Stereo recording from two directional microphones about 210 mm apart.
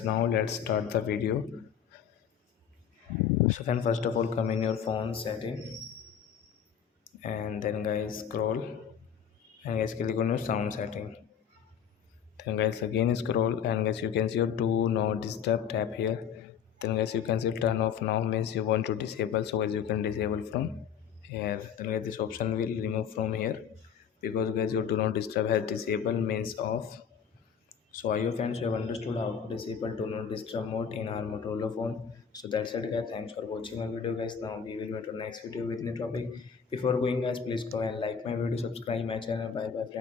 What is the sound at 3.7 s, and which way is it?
A man's voice, 35° left (ahead or behind).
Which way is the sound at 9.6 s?
40° left (ahead or behind).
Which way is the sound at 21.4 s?
45° left (ahead or behind).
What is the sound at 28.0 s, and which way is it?
Speech, 35° left (ahead or behind).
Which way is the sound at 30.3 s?
25° left (ahead or behind).